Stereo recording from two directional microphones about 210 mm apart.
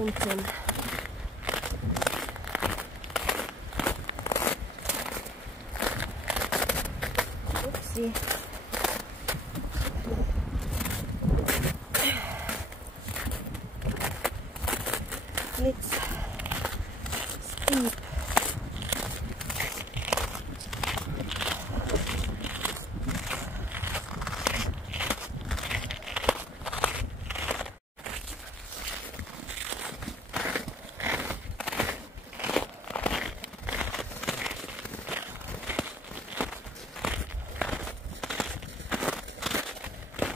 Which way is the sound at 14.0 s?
Centre (ahead or behind).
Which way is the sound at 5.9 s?
5° right (ahead or behind).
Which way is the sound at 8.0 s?
10° right (ahead or behind).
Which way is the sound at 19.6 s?
5° right (ahead or behind).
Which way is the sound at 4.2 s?
15° left (ahead or behind).